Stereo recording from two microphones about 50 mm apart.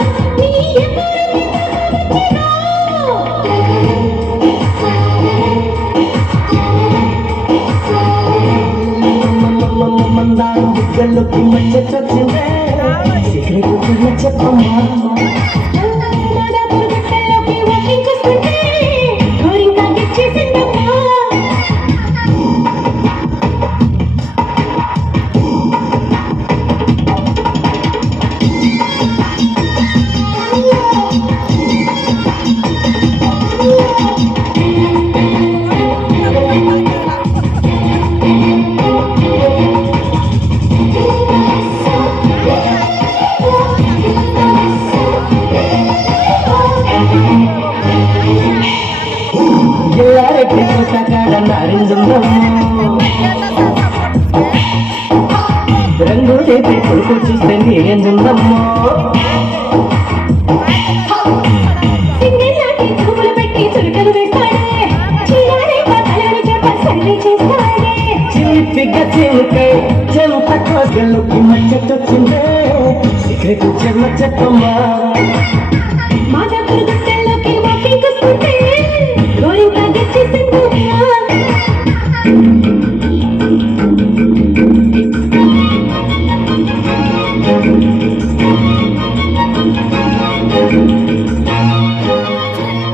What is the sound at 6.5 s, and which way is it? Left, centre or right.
Music, centre.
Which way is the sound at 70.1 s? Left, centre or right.
Left.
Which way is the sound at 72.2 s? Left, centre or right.
Left.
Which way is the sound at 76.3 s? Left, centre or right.
Centre.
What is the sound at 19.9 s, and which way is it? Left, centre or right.
Music, left.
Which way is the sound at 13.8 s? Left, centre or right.
Left.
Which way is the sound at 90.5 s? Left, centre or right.
Left.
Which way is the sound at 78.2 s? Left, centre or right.
Left.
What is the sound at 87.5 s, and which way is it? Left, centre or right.
Organ, left.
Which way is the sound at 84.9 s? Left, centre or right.
Left.